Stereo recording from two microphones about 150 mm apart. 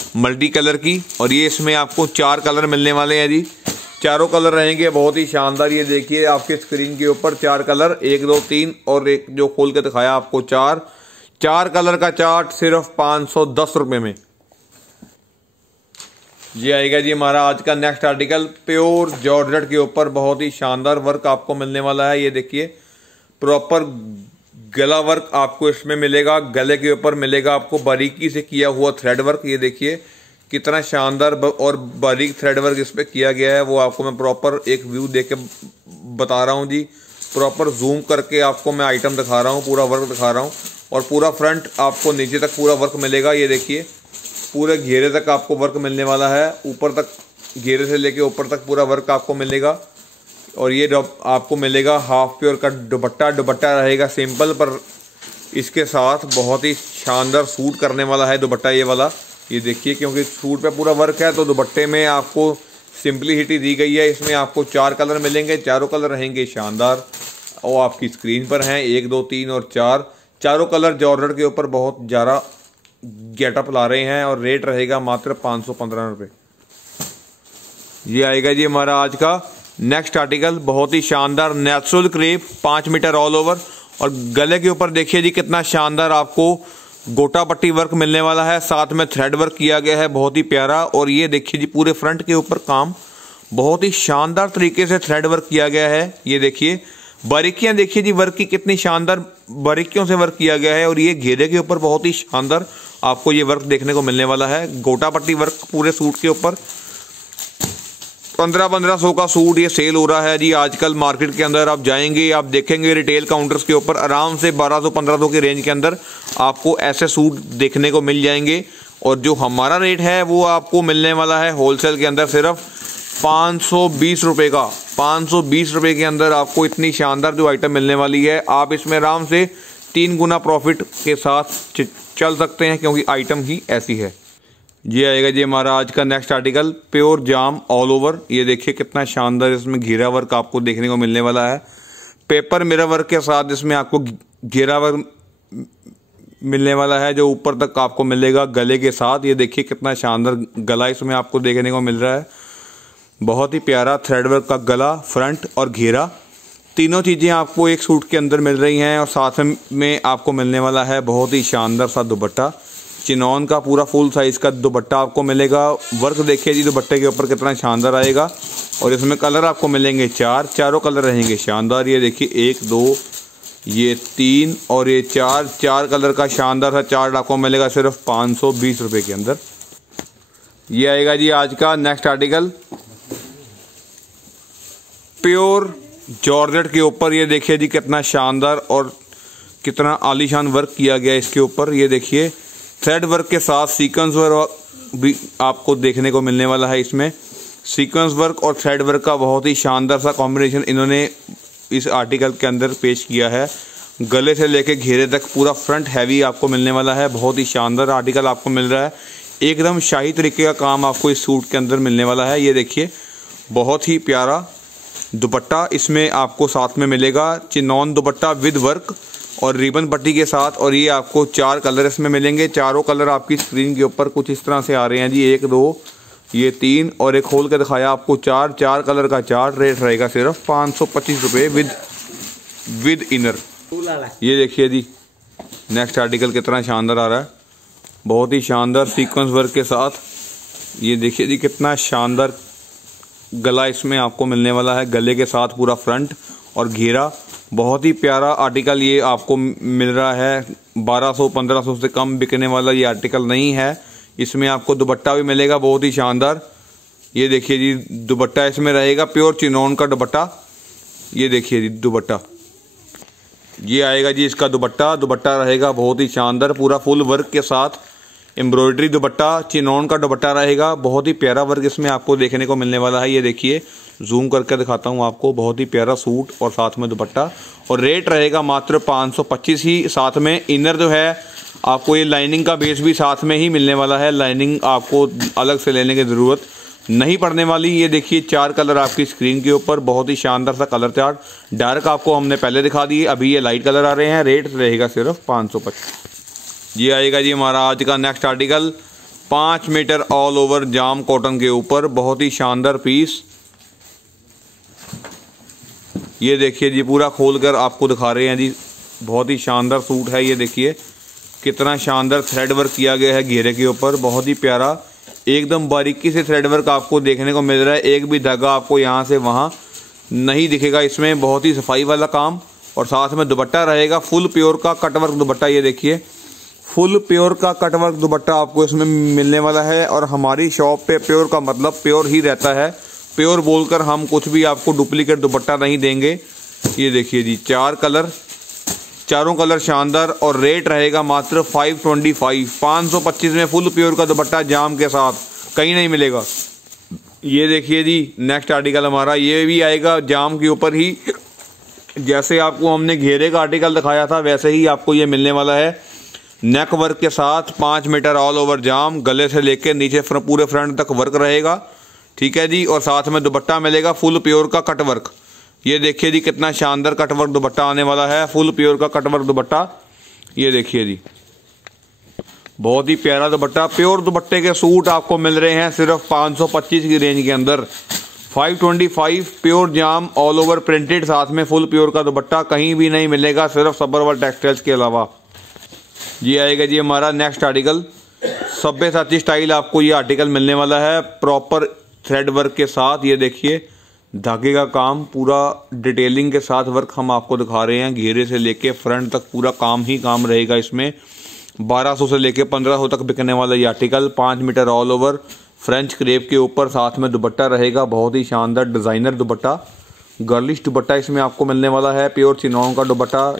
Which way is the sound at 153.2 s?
5° left (ahead or behind).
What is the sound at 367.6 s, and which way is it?
A man's voice, centre (ahead or behind).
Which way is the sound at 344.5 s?
Centre (ahead or behind).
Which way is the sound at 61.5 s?
5° right (ahead or behind).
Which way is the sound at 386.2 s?
5° right (ahead or behind).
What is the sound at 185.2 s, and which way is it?
A man's voice, 10° left (ahead or behind).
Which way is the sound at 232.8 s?
5° left (ahead or behind).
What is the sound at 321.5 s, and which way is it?
Speech, centre (ahead or behind).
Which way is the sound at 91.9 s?
5° left (ahead or behind).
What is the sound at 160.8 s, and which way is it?
Speech, centre (ahead or behind).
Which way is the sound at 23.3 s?
5° left (ahead or behind).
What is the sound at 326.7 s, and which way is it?
A man's voice, 15° right (ahead or behind).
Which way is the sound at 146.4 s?
5° left (ahead or behind).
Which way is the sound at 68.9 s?
Centre (ahead or behind).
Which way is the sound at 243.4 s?
5° left (ahead or behind).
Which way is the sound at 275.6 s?
Centre (ahead or behind).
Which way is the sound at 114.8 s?
5° right (ahead or behind).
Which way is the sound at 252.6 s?
5° left (ahead or behind).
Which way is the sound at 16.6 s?
5° left (ahead or behind).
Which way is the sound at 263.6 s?
Centre (ahead or behind).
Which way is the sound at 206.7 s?
Centre (ahead or behind).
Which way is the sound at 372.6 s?
10° right (ahead or behind).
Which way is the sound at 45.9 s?
Centre (ahead or behind).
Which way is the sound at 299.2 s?
Centre (ahead or behind).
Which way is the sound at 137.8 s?
10° left (ahead or behind).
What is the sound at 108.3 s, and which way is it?
A man's voice, 5° right (ahead or behind).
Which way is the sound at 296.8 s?
Centre (ahead or behind).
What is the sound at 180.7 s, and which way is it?
A man's voice, 10° left (ahead or behind).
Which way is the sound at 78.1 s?
10° left (ahead or behind).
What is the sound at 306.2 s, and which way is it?
A man's voice, centre (ahead or behind).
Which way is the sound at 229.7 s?
Centre (ahead or behind).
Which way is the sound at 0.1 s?
Centre (ahead or behind).